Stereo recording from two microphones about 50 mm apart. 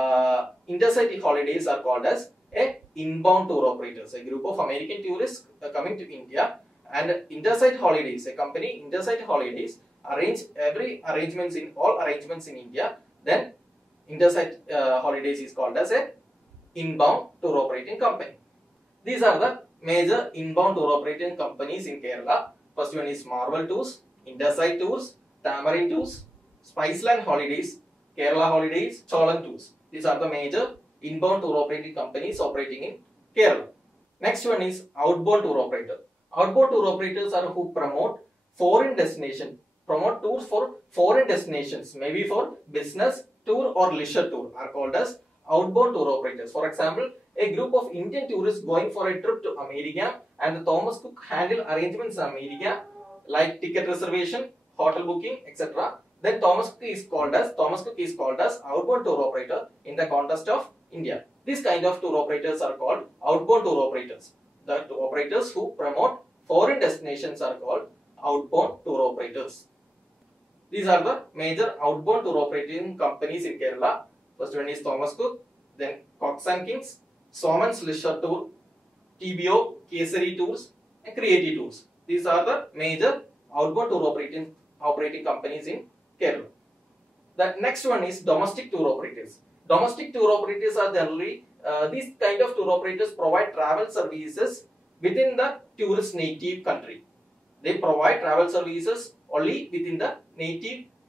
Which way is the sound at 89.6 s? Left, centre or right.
Centre.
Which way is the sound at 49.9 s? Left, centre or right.
Right.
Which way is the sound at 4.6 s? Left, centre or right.
Centre.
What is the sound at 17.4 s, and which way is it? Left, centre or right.
Speech, centre.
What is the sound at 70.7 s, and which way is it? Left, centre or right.
Speech, centre.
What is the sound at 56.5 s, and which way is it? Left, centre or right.
Speech, centre.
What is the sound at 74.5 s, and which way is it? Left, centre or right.
Speech, centre.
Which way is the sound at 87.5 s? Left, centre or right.
Centre.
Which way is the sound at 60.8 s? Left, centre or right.
Centre.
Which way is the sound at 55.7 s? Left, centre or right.
Centre.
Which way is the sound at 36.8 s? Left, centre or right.
Centre.